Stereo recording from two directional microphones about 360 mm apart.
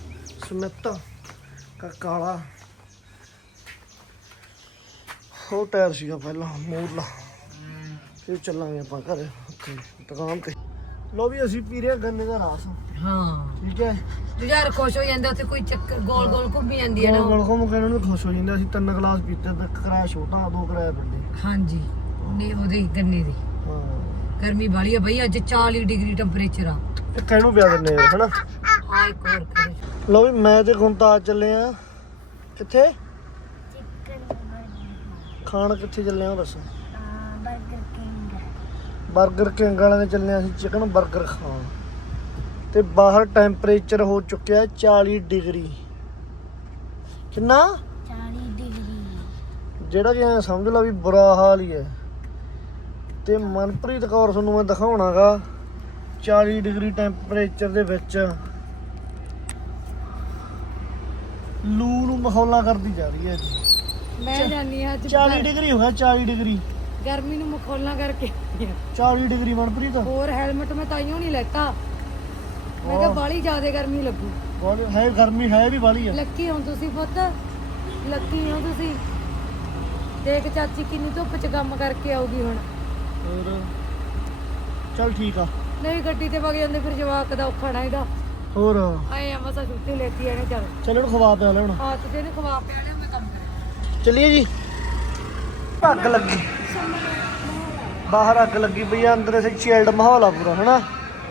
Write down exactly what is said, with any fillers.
ਸਮਿਤ ਕਾਲਾ ਉਹ ਟਾਇਰ ਸੀਗਾ ਪਹਿਲਾਂ ਮੂਰਲਾ। ਫਿਰ ਚੱਲਾਂਗੇ ਆਪਾਂ ਘਰੇ ਉੱਥੇ ਦੁਕਾਨ ਤੇ। ਲੋ ਵੀ ਅਸੀਂ ਪੀ ਰਹੇ ਗੰਨੇ ਦਾ ਰਸ। ਹਾਂ ਠੀਕ ਹੈ ਯਾਰ, ਖੁਸ਼ ਹੋ ਜਾਂਦਾ ਉੱਥੇ ਕੋਈ ਚੱਕਰ ਗੋਲ ਗੋਲ ਘੁੰਮੀ ਜਾਂਦੀ ਹੈ ਨਾ, ਗੋਲ ਘੁੰਮ ਕੇ ਉਹਨੂੰ ਖੁਸ਼ ਹੋ ਜਾਂਦਾ। ਅਸੀਂ ਤਿੰਨ ਗਲਾਸ ਪੀਤੇ ਤੇ ਕਿਰਾਇਆ ਛੋਟਾ, ਦੋ ਕਿਰਾਇਆ ਵੱਡੇ। ਹਾਂਜੀ ਨਹੀਂ ਉਹਦੇ ਗੰਨੇ ਦੀ। ਹਾਂ ਗਰਮੀ ਵਾਲੀ ਆ ਬਈ, ਅੱਜ ਚਾਲੀ ਡਿਗਰੀ ਟੈਂਪਰੇਚਰ ਆ। ਇੱਕ ਇਹਨੂੰ ਪਿਆ ਦਿੰਨੇ ਆ ਹਨਾ। ਹਾਂ ਇੱਕ ਹੋਰ। ਲੋ ਵੀ ਮੈਂ ਤੇ ਗੁੰਤਾ ਚੱਲੇ ਆ ਕਿੱਥੇ ਖਾਣ, ਕਿੱਥੇ ਚੱਲੇ ਆ ਦੱਸੋ? Burger king. ਬਰਗਰ ਕਿੰਗ ਵਾਲਿਆਂ ਦੇ ਚੱਲੇ ਅਸੀਂ ਚਿਕਨ ਬਰਗਰ ਖਾਣ। ਤੇ ਬਾਹਰ ਟੈਂਪਰੇਚਰ ਹੋ ਚੁੱਕਿਆ ਚਾਲੀ ਡਿਗਰੀ। ਕਿੰਨਾ? ਚਾਲੀ ਡਿਗਰੀ, ਜਿਹੜਾ ਕਿ ਐ ਸਮਝ ਲਾ ਵੀ ਬੁਰਾ ਹਾਲ ਹੀ ਹੈ। ਤੇ ਮਨਪ੍ਰੀਤ ਕੌਰ ਤੁਹਾਨੂੰ ਮੈਂ ਦਿਖਾਉਣਾਗਾ ਚਾਲੀ ਡਿਗਰੀ ਟੈਂਪਰੇਚਰ ਦੇ ਵਿੱਚ ਲੂ ਨੂੰ ਮਖੌਲਾਂ ਕਰਦੀ ਜਾ ਰਹੀ ਹੈ ਜੀ। ਮੈਂ ਜਾਨੀ ਆ ਅੱਜ ਚਾਲੀ ਡਿਗਰੀ ਹੋ ਗਿਆ, ਚਾਲੀ ਡਿਗਰੀ ਗਰਮੀ ਨੂੰ ਮਖੌਲਾਂ ਕਰਕੇ ਚਾਲੀ ਡਿਗਰੀ ਮਨਪ੍ਰੀਤ। ਹੋਰ ਹੈਲਮਟ ਮੈਂ ਤਾਈਓ ਨਹੀਂ ਲੈਤਾ, ਮੈਂ ਕਿਹਾ ਬਾਲੀ ਜ਼ਿਆਦਾ ਗਰਮੀ ਲੱਗੂ। ਬਹੁਤ ਹੈ ਗਰਮੀ, ਹੈ ਵੀ ਬਾਲੀ ਆ। ਲੱਕੀ ਹੋ ਤੁਸੀਂ ਪੁੱਤ, ਲੱਕੀ ਹੋ ਤੁਸੀਂ। ਦੇਖ ਚਾਚੀ ਕਿੰਨੀ ਧੁੱਪ 'ਚ ਕੰਮ ਕਰਕੇ ਆਊਗੀ ਹੁਣ। ਹੋਰ ਚੱਲ ਠੀਕ ਆ। ਨਹੀਂ ਗੱਡੀ ਤੇ ਵਗ ਜਾਂਦੇ ਫਿਰ ਜਵਾਕ ਦਾ ਔਖਾ ਨਾ ਇਹਦਾ। ਹੋਰ ਆਏ ਆ ਮਸਾ ਛੁੱਟੀ ਲੈਤੀ ਇਹਨੇ। ਚੱਲ ਚੱਲ ਇਹਨੂੰ ਖਵਾ ਪਿਆ ਲੈ ਹੁਣ। ਹਾਂ ਤੇ ਇਹਨੇ ਖਵਾ ਪਿਆ ਲੈ, ਮੈਂ ਕੰਮ ਕਰਾਂ। ਚੱਲੀਏ ਜੀ। ਅੱਗ ਲੱਗੀ ਬਾਹਰ, ਅੱਗ ਲੱਗੀ ਪਈ ਆ ਅੰਦਰ। ਇਸੇ ਚਿਲਡ ਮਾਹੌਲ ਆ ਪੂਰਾ ਹਨਾ।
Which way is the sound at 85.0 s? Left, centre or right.
Centre.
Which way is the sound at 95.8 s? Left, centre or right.
Centre.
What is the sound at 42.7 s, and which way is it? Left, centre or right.
Speech, centre.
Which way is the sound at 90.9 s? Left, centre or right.
Centre.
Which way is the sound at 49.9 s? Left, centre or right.
Centre.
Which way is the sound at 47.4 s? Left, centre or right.
Centre.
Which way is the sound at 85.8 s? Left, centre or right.
Centre.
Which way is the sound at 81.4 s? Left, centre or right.
Centre.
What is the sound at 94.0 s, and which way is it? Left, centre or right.
Speech, centre.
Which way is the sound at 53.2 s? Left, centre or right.
Centre.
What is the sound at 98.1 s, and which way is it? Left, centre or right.
A man's voice, centre.